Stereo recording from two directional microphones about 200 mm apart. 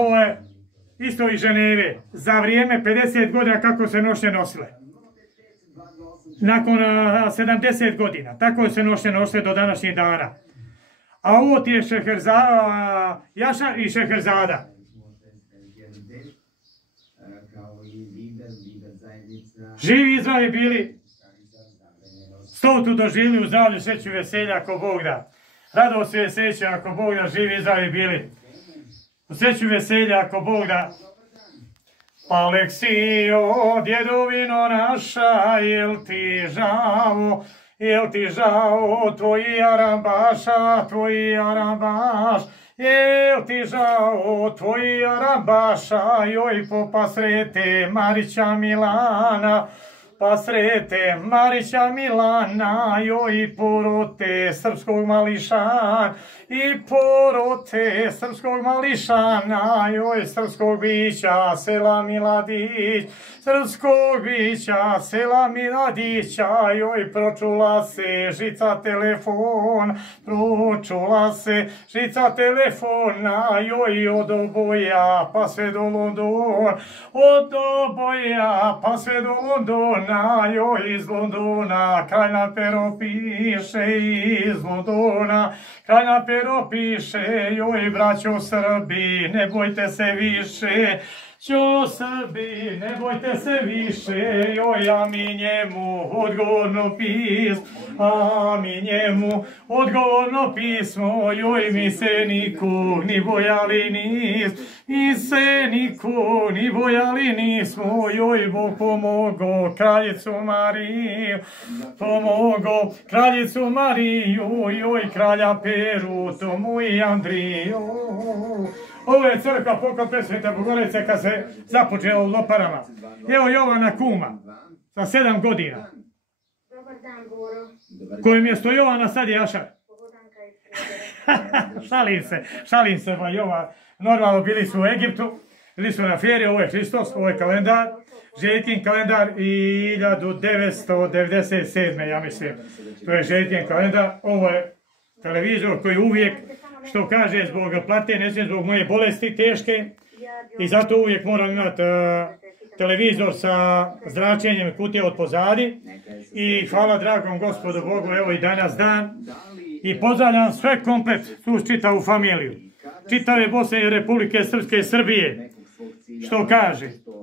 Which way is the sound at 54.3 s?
Centre (ahead or behind).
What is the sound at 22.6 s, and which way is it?
A man's voice, 60° right (ahead or behind).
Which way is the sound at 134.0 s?
5° right (ahead or behind).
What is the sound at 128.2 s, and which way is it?
Speech, 40° right (ahead or behind).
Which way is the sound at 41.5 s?
10° right (ahead or behind).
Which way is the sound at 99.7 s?
Centre (ahead or behind).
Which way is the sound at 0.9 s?
60° right (ahead or behind).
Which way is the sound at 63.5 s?
Centre (ahead or behind).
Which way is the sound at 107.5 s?
15° left (ahead or behind).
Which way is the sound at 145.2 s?
60° right (ahead or behind).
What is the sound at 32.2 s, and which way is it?
Male singing, 5° left (ahead or behind).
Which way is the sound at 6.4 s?
55° right (ahead or behind).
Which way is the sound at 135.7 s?
60° right (ahead or behind).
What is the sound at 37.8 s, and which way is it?
Male singing, 5° left (ahead or behind).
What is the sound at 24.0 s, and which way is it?
Male singing, 10° right (ahead or behind).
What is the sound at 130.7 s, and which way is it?
Speech, 40° right (ahead or behind).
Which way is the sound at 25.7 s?
5° right (ahead or behind).